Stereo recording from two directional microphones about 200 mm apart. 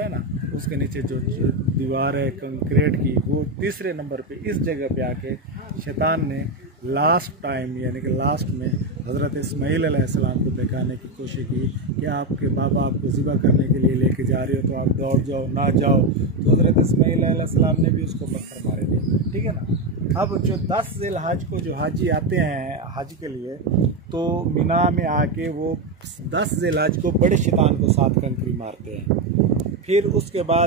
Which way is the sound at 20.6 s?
25° right (ahead or behind).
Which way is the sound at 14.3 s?
50° right (ahead or behind).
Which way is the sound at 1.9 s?
55° right (ahead or behind).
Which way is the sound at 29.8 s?
30° right (ahead or behind).